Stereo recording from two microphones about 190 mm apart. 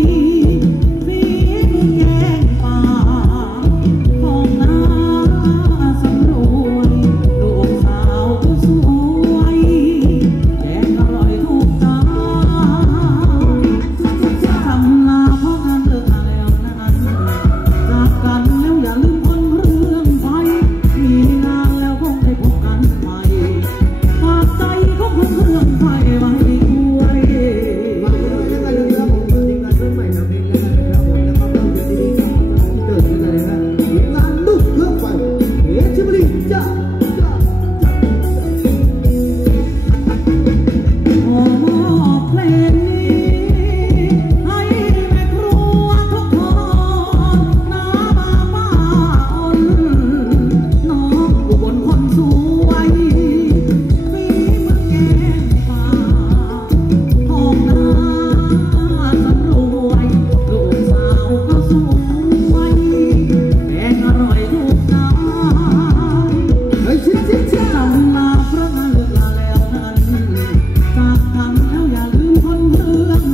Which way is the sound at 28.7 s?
15° left (ahead or behind).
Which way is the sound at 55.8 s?
15° left (ahead or behind).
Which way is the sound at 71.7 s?
20° left (ahead or behind).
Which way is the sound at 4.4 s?
15° left (ahead or behind).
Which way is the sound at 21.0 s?
15° left (ahead or behind).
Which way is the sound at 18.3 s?
15° left (ahead or behind).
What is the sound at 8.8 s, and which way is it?
Music, 15° left (ahead or behind).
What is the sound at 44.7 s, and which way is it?
Music, 15° left (ahead or behind).